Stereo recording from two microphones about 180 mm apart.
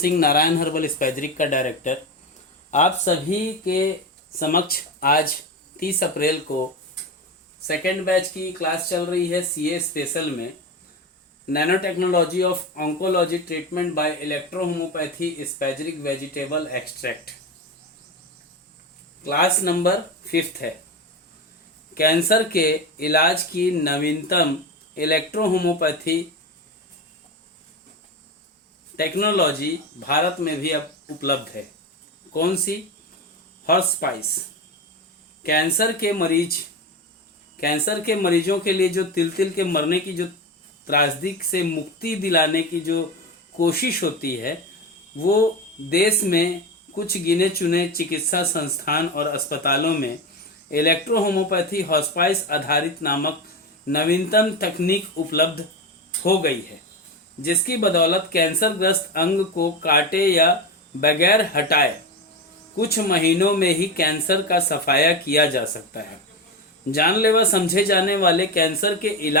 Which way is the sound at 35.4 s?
55° left (ahead or behind).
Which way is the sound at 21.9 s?
55° left (ahead or behind).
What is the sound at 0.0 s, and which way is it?
Speech, 55° left (ahead or behind).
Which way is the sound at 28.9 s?
60° left (ahead or behind).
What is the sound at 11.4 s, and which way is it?
Speech, 55° left (ahead or behind).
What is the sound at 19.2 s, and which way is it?
Speech, 55° left (ahead or behind).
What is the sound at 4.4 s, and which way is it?
Speech, 55° left (ahead or behind).